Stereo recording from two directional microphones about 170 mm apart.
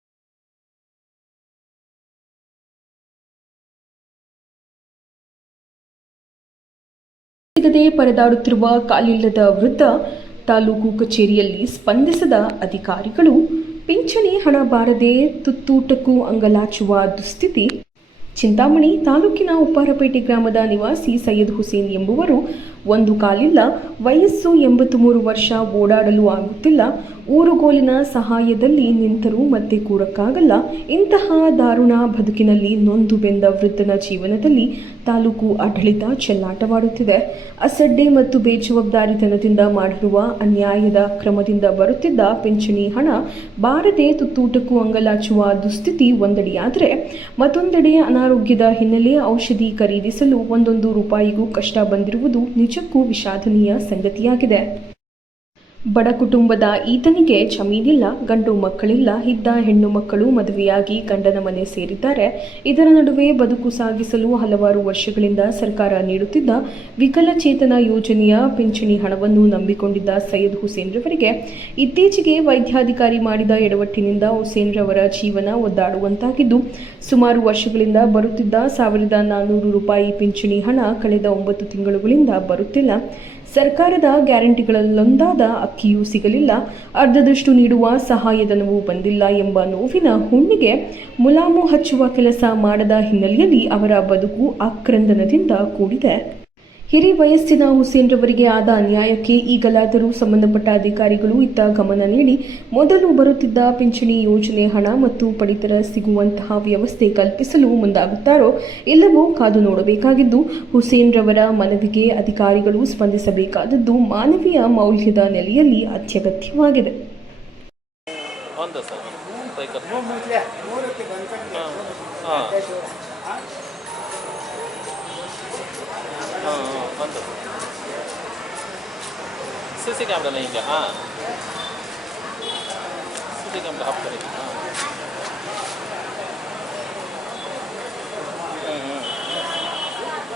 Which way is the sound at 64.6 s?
5° right (ahead or behind).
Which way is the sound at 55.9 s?
5° right (ahead or behind).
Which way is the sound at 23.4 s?
15° right (ahead or behind).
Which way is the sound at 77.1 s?
10° right (ahead or behind).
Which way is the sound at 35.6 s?
15° right (ahead or behind).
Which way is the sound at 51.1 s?
10° right (ahead or behind).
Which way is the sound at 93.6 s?
10° right (ahead or behind).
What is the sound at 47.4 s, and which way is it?
A woman's voice, 10° right (ahead or behind).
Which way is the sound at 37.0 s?
20° right (ahead or behind).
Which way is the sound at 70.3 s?
10° right (ahead or behind).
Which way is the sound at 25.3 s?
10° right (ahead or behind).